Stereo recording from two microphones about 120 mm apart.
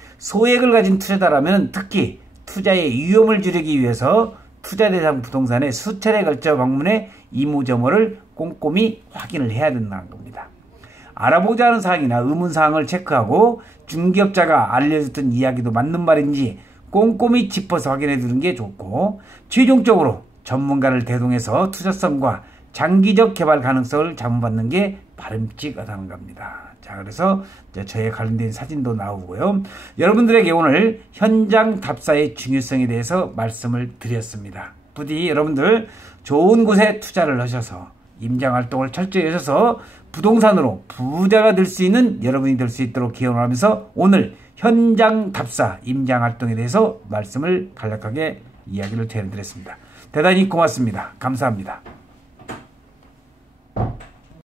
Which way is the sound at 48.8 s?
10° right (ahead or behind).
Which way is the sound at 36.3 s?
20° right (ahead or behind).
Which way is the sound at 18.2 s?
20° right (ahead or behind).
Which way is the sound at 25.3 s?
15° right (ahead or behind).